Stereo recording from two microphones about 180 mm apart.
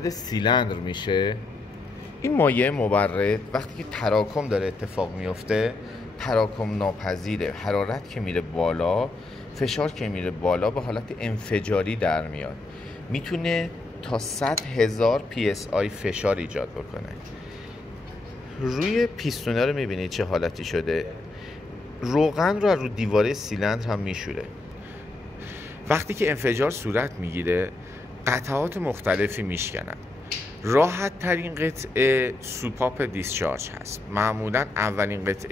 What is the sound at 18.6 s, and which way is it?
Speech, centre (ahead or behind).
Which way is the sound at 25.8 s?
15° right (ahead or behind).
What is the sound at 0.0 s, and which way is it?
Speech, 25° left (ahead or behind).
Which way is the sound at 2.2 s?
10° left (ahead or behind).